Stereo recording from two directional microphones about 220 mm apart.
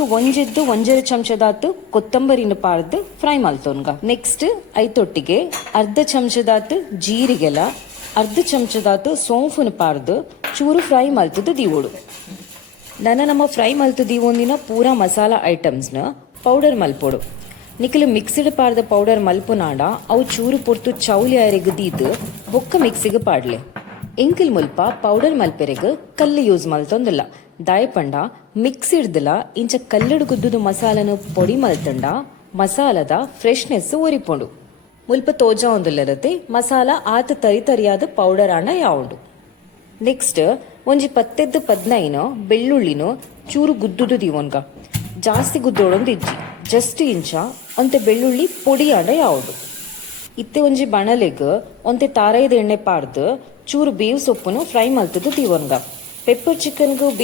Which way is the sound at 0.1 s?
30° left (ahead or behind).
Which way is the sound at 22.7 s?
35° left (ahead or behind).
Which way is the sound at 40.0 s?
35° left (ahead or behind).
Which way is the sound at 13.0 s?
40° left (ahead or behind).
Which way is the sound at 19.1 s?
40° left (ahead or behind).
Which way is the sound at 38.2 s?
35° left (ahead or behind).